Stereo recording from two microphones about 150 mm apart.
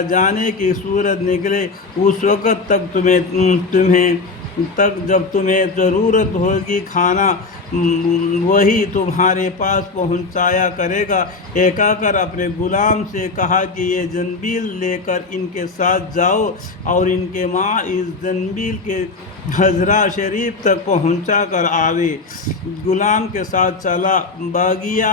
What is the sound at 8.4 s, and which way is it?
Speech, 55° left (ahead or behind).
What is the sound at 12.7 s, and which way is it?
Mantra, 55° left (ahead or behind).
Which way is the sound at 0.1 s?
60° left (ahead or behind).